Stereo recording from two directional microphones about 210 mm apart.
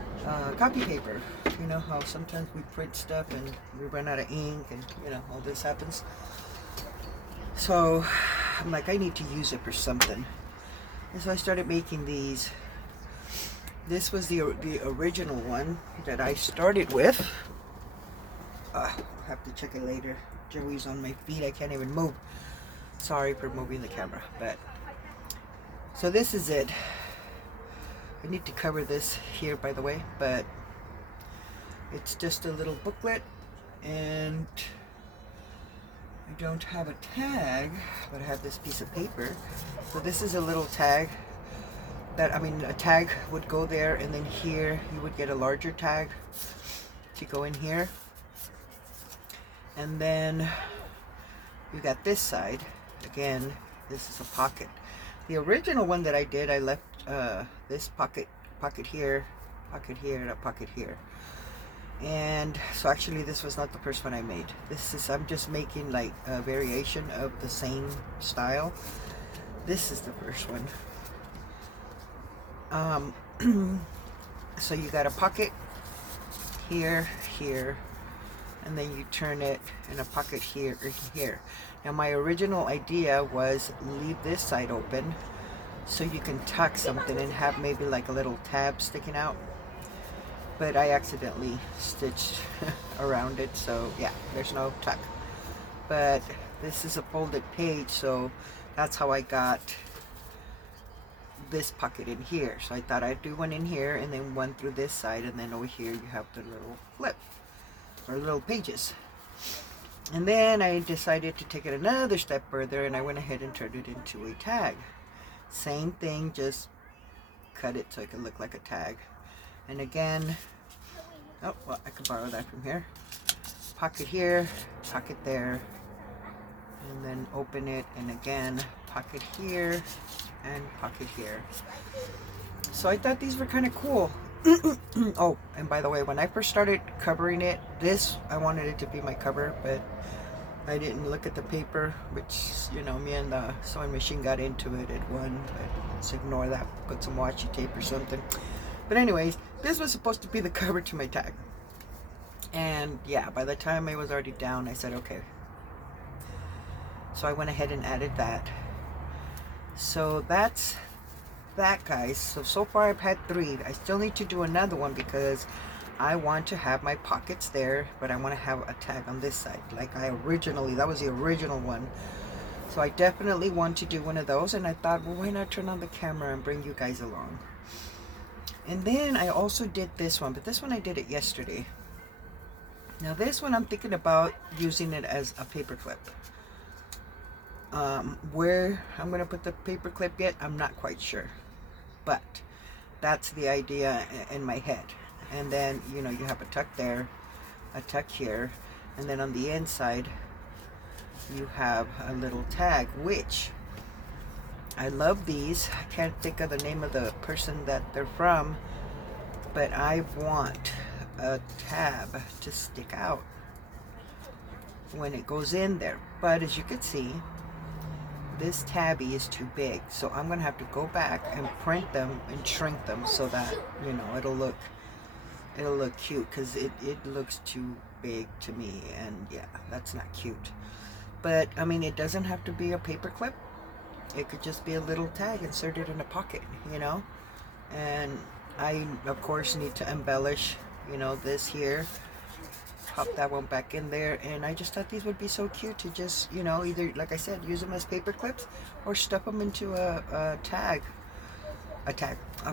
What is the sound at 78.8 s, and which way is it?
Speech, 10° right (ahead or behind).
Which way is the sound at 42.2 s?
15° right (ahead or behind).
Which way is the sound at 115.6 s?
10° right (ahead or behind).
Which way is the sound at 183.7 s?
10° right (ahead or behind).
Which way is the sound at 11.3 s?
10° right (ahead or behind).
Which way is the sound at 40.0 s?
10° right (ahead or behind).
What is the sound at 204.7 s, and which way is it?
Speech, 10° right (ahead or behind).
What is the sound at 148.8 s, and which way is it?
Speech, 10° right (ahead or behind).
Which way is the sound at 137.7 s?
10° right (ahead or behind).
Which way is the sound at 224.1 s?
10° right (ahead or behind).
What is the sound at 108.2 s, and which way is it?
Speech, 15° right (ahead or behind).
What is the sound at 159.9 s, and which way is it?
Speech, 10° right (ahead or behind).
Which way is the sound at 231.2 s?
10° right (ahead or behind).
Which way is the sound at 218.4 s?
10° right (ahead or behind).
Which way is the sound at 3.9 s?
15° right (ahead or behind).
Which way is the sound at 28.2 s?
10° right (ahead or behind).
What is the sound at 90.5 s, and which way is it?
Speech, 10° right (ahead or behind).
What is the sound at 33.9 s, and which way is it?
Speech, 60° right (ahead or behind).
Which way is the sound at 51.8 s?
10° right (ahead or behind).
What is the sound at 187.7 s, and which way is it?
Speech, 10° right (ahead or behind).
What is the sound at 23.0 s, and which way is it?
Speech, 10° right (ahead or behind).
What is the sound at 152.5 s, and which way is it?
Speech, 10° right (ahead or behind).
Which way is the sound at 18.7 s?
15° right (ahead or behind).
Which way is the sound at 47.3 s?
15° right (ahead or behind).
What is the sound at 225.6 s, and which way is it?
Speech, 10° right (ahead or behind).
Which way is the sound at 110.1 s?
10° right (ahead or behind).